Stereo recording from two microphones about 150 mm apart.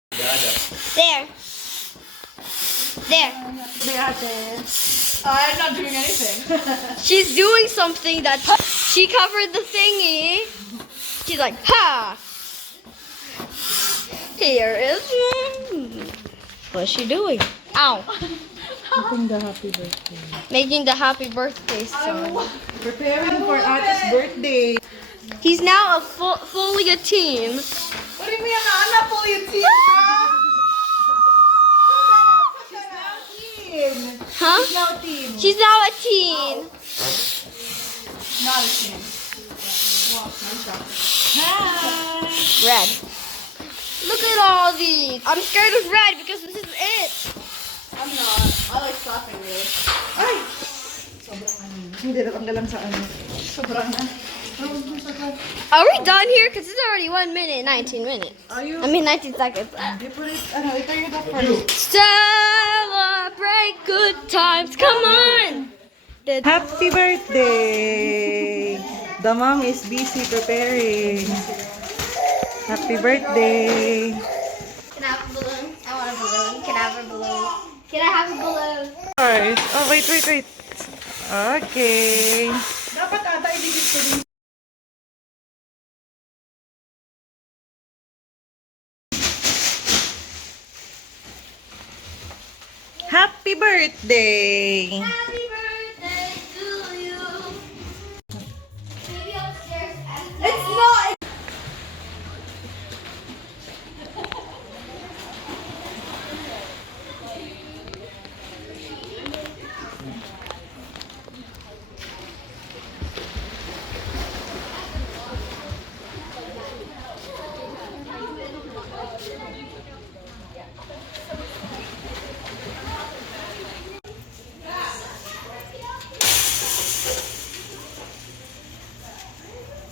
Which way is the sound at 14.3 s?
5° left (ahead or behind).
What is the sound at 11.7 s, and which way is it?
Speech, 20° right (ahead or behind).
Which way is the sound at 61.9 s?
Centre (ahead or behind).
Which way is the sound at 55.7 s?
Centre (ahead or behind).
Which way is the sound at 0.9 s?
5° left (ahead or behind).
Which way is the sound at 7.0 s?
5° right (ahead or behind).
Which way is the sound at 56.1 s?
15° right (ahead or behind).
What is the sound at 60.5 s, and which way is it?
Speech, 35° left (ahead or behind).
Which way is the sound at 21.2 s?
10° left (ahead or behind).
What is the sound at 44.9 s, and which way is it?
Speech, 25° left (ahead or behind).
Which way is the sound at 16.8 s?
5° right (ahead or behind).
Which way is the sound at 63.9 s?
35° right (ahead or behind).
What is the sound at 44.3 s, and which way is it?
Speech, 10° right (ahead or behind).